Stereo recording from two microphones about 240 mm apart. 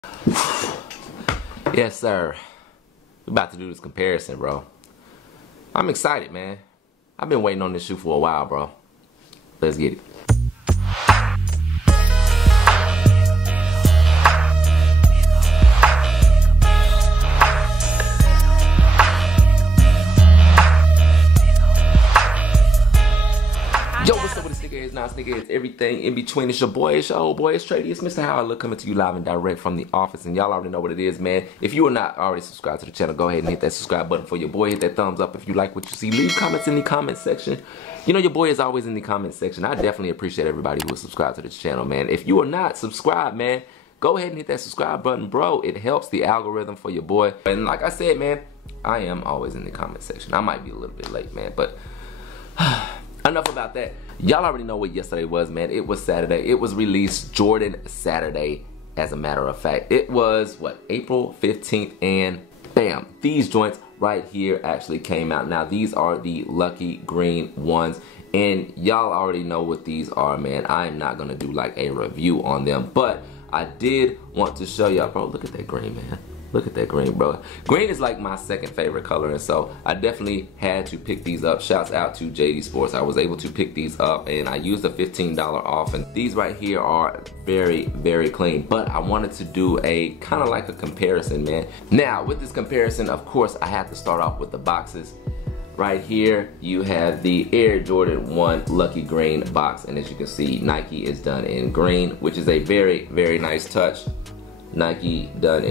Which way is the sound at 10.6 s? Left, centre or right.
Centre.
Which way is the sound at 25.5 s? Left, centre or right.
Centre.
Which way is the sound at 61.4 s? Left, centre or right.
Centre.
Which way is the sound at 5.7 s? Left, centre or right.
Centre.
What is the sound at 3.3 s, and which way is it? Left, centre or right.
Speech, centre.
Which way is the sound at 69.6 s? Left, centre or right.
Left.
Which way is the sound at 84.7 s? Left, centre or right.
Centre.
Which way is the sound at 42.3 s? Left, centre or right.
Centre.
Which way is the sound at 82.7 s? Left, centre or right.
Centre.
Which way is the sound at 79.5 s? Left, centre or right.
Left.